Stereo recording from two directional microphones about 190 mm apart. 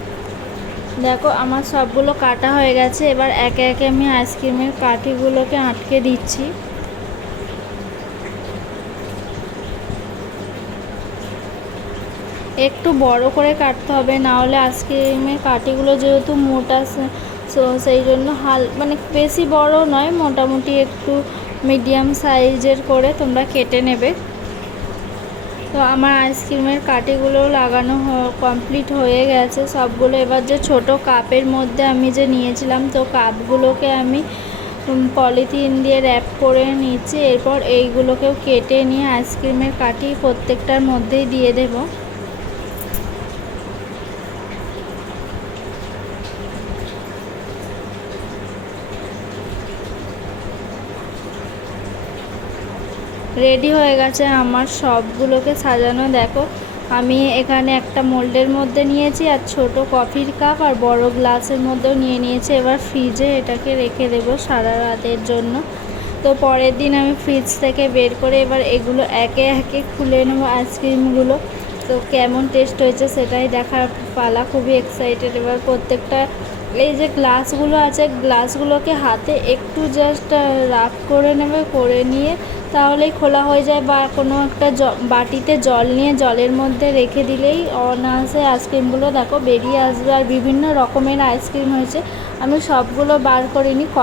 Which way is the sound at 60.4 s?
35° left (ahead or behind).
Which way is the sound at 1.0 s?
30° left (ahead or behind).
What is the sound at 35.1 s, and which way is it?
Speech, 30° left (ahead or behind).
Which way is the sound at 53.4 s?
40° left (ahead or behind).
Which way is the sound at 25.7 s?
40° left (ahead or behind).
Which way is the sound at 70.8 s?
35° left (ahead or behind).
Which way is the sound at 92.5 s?
25° left (ahead or behind).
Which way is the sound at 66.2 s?
35° left (ahead or behind).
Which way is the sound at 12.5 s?
40° left (ahead or behind).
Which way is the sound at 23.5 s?
45° left (ahead or behind).